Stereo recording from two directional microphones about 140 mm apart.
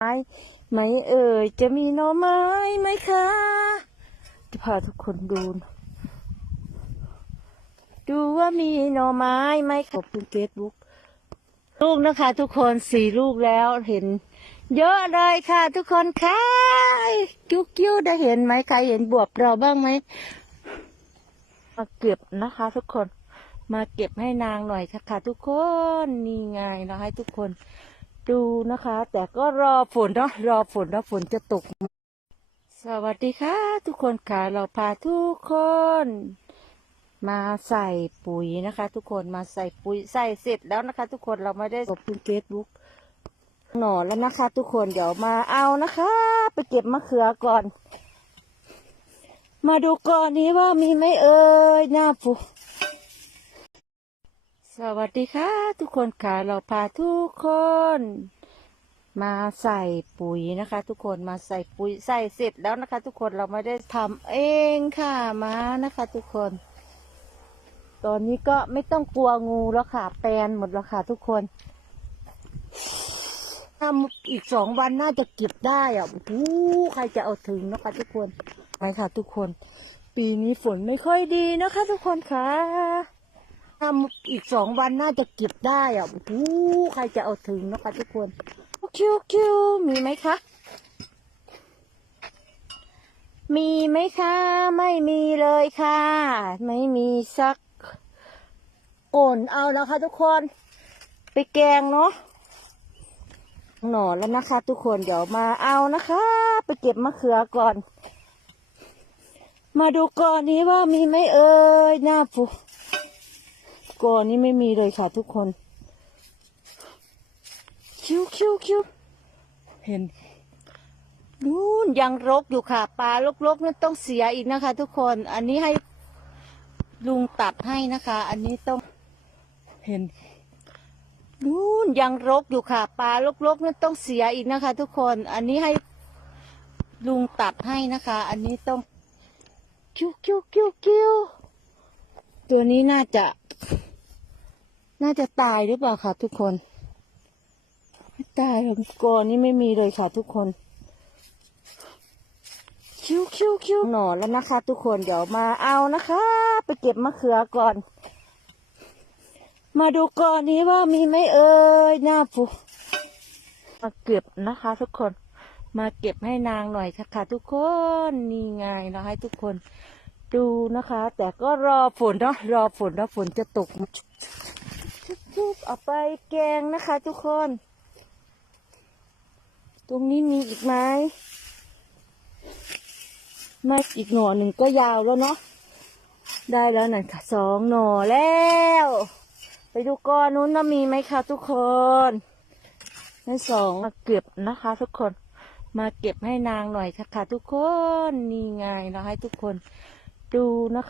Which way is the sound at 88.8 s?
Centre (ahead or behind).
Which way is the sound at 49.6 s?
50° left (ahead or behind).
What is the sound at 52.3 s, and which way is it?
Cutlery, 40° left (ahead or behind).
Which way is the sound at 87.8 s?
30° right (ahead or behind).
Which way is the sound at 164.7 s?
Centre (ahead or behind).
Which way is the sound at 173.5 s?
30° left (ahead or behind).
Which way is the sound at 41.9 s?
15° left (ahead or behind).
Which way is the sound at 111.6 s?
55° left (ahead or behind).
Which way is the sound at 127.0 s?
5° left (ahead or behind).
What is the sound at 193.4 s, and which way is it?
Speech, 40° left (ahead or behind).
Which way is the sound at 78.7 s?
20° left (ahead or behind).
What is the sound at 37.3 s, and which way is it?
Speech, 20° right (ahead or behind).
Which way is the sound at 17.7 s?
15° left (ahead or behind).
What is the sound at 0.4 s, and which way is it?
Speech, 30° left (ahead or behind).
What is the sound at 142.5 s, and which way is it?
A woman's voice, 60° left (ahead or behind).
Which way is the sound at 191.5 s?
15° left (ahead or behind).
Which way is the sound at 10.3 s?
15° left (ahead or behind).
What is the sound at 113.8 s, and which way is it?
Speech, 45° left (ahead or behind).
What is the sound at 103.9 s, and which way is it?
Speech, 30° left (ahead or behind).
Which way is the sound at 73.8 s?
25° right (ahead or behind).